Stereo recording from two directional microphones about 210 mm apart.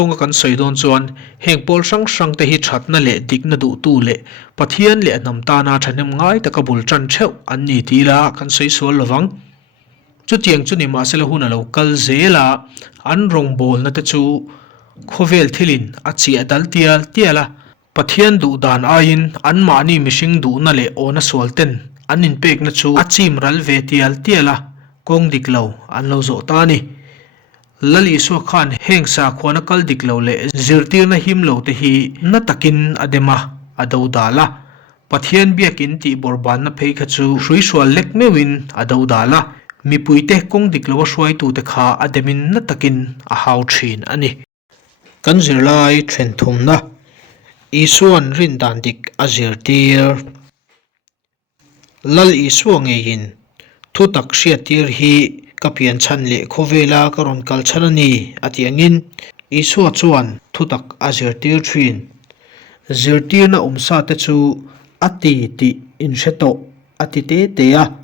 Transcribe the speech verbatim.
Tunga kan soidon chuan heng pol sang sang te hi thatna le dikna du tu le pathian le namtana thanem ngai taka bul tran theu an ni tira kan soi sual lawang chu tiang chu ni ma sela huna local zela an rong bol na te chu khovel thilin achi adal tial tiala pathian du dan ain an mani mishing du na le ona sualten an in pek na chu achim ral ve tial tiala kong diklo an lo zo ta ni lali so khan heng sa khona kal diklo le zirtir na himlo te hi na takin adema adau dala pathian biakin ti borban na phei kha chu hrui sual lek mewin adau dala mi puite kong diklo shwai tu te kha ademin na takin a hau thin ani kan zirlai thlen thum na isuan rin dan dik azirtir lal isu ngein thu tak hriatir hi kapian chan le khovela karon kal chanani atiangin isu chuan thu tak azirtir thin zirtir na umsa te chu ati ti in sheto ati te te a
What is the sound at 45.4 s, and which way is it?
Speech, 30° left (ahead or behind).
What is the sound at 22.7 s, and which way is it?
Speech, 40° left (ahead or behind).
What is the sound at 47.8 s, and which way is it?
Speech, 30° left (ahead or behind).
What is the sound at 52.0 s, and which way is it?
Speech, 30° left (ahead or behind).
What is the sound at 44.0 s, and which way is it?
Speech, 30° left (ahead or behind).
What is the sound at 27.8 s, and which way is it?
Speech, 45° left (ahead or behind).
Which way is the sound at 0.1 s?
40° left (ahead or behind).